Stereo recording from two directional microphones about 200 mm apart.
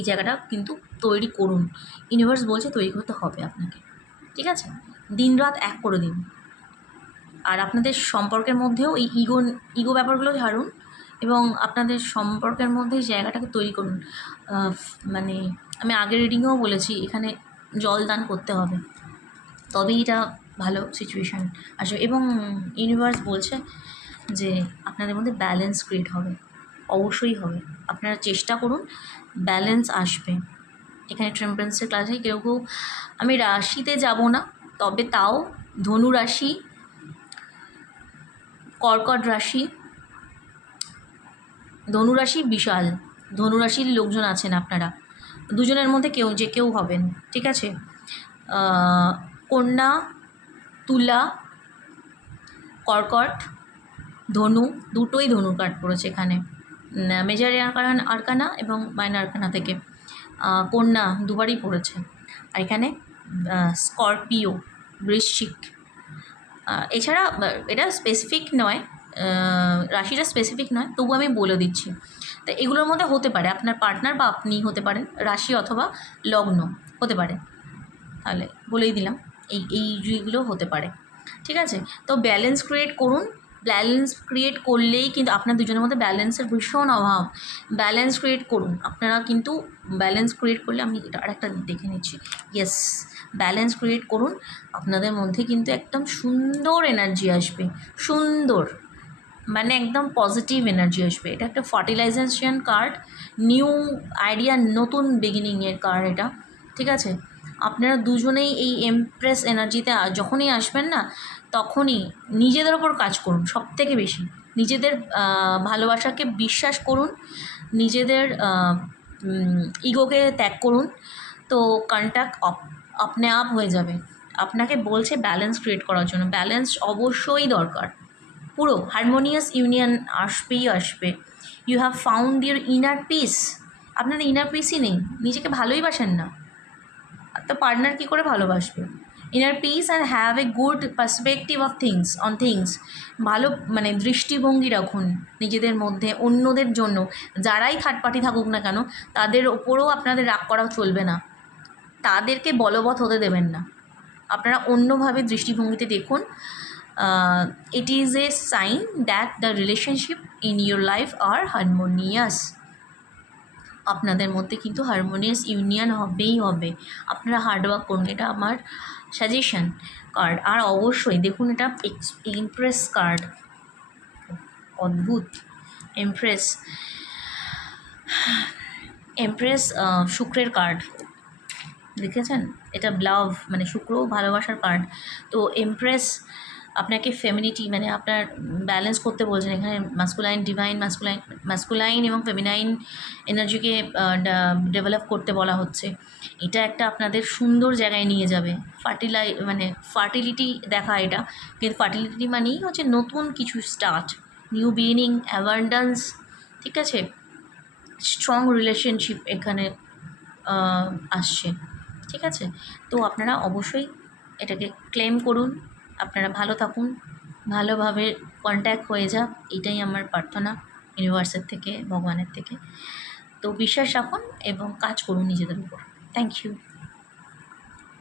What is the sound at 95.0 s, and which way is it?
Speech, 5° left (ahead or behind).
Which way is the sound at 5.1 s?
5° left (ahead or behind).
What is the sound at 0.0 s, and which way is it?
Speech, 10° left (ahead or behind).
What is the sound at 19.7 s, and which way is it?
A woman's voice, 5° left (ahead or behind).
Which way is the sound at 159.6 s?
5° left (ahead or behind).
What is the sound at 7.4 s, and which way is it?
A woman's voice, 5° left (ahead or behind).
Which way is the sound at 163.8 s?
5° left (ahead or behind).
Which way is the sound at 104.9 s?
5° left (ahead or behind).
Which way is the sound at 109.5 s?
5° left (ahead or behind).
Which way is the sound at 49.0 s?
25° left (ahead or behind).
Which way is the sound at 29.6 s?
5° left (ahead or behind).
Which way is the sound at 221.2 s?
5° left (ahead or behind).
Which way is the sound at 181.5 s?
Centre (ahead or behind).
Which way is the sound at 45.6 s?
5° left (ahead or behind).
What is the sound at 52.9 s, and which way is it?
A woman's voice, 5° left (ahead or behind).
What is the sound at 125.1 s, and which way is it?
A woman's voice, 5° left (ahead or behind).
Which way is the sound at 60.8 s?
5° left (ahead or behind).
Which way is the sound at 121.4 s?
25° left (ahead or behind).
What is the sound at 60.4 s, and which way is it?
Speech, 30° left (ahead or behind).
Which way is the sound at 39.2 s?
5° left (ahead or behind).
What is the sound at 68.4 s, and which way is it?
A woman's voice, 5° left (ahead or behind).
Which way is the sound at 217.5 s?
Centre (ahead or behind).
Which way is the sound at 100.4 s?
Centre (ahead or behind).